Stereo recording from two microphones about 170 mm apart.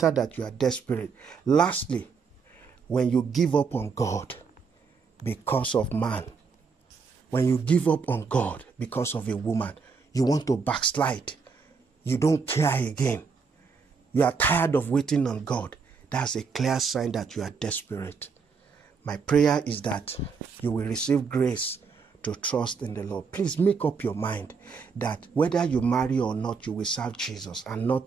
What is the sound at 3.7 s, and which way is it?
Speech, 15° left (ahead or behind).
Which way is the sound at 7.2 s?
15° left (ahead or behind).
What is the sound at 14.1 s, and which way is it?
Speech, 10° left (ahead or behind).